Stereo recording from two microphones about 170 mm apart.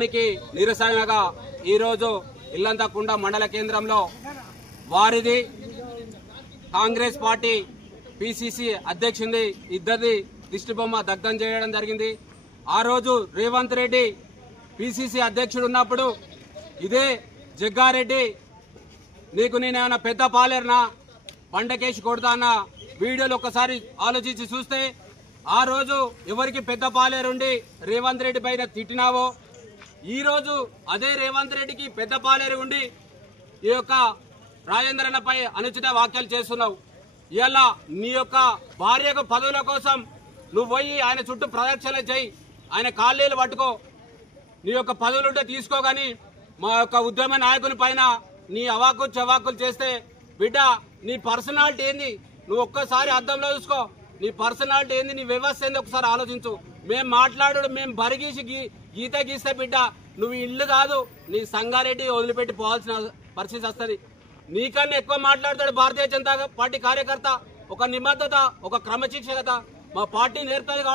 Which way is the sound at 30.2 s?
35° right (ahead or behind).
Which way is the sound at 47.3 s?
35° right (ahead or behind).